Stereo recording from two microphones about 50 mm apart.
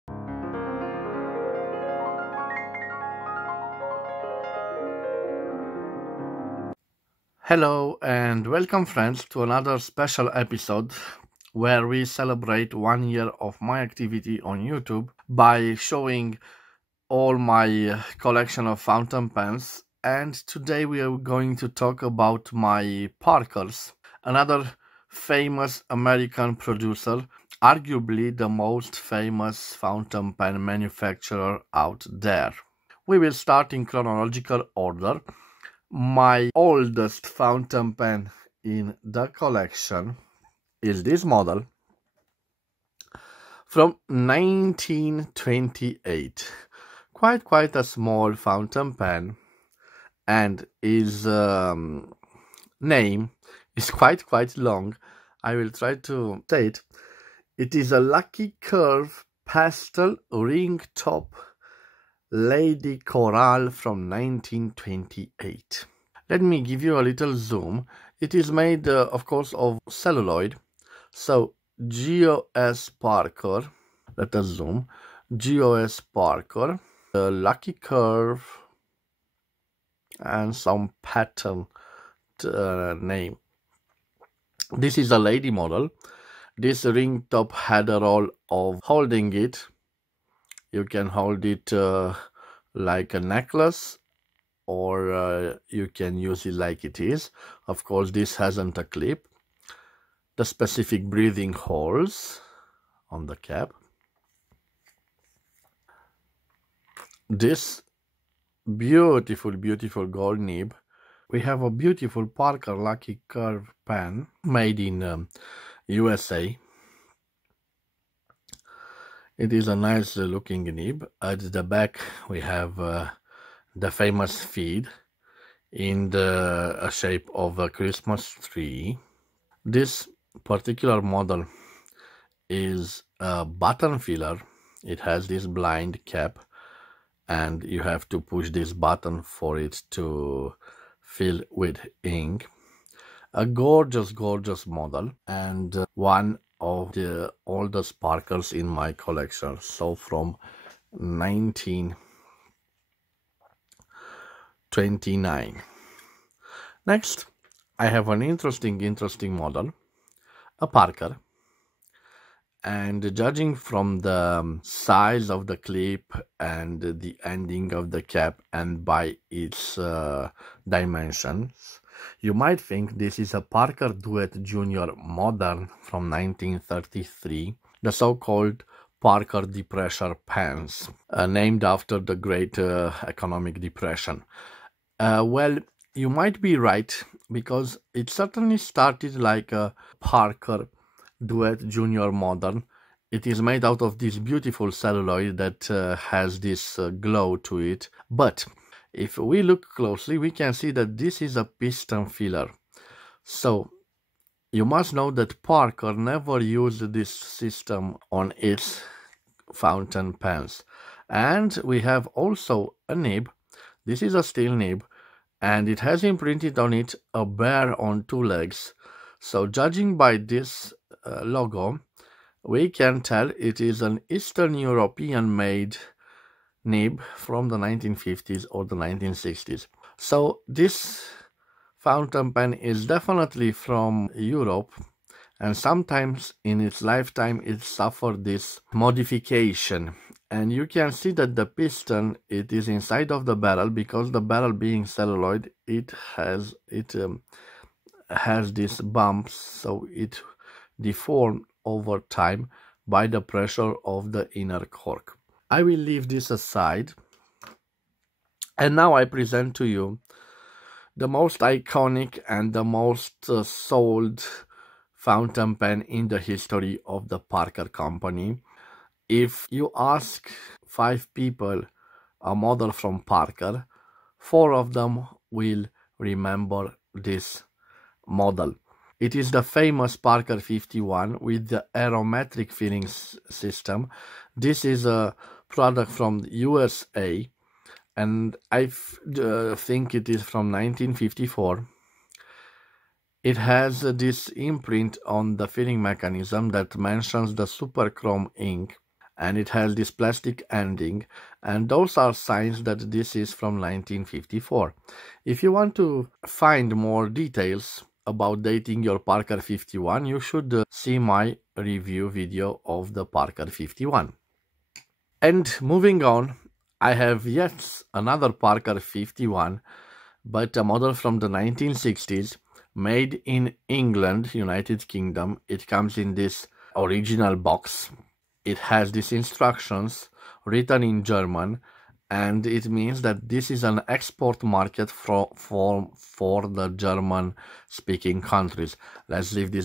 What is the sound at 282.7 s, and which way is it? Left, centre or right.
Speech, left.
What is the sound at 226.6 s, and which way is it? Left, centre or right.
Speech, centre.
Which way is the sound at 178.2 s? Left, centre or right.
Centre.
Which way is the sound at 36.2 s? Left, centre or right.
Centre.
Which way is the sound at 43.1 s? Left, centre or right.
Centre.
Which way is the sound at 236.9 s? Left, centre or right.
Left.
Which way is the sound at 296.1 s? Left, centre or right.
Left.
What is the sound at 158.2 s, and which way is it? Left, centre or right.
Speech, centre.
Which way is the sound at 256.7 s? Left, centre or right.
Centre.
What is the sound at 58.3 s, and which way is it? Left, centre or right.
Speech, right.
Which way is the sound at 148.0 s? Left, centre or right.
Right.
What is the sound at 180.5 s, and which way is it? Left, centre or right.
Speech, centre.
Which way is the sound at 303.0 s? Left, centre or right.
Centre.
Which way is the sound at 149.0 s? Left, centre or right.
Right.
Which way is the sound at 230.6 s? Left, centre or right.
Centre.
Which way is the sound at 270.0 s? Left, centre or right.
Left.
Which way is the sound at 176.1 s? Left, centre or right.
Centre.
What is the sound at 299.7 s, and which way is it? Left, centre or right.
Speech, left.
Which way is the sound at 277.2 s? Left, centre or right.
Left.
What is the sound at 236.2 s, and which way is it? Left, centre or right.
Speech, left.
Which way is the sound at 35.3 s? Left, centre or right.
Right.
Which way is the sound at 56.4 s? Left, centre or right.
Right.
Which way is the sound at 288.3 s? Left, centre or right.
Centre.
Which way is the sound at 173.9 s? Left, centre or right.
Right.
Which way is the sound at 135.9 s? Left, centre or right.
Centre.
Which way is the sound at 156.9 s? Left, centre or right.
Centre.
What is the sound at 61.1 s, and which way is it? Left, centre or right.
Sigh, right.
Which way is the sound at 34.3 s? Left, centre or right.
Right.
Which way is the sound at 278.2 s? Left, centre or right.
Left.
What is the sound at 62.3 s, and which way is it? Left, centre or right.
Speech, right.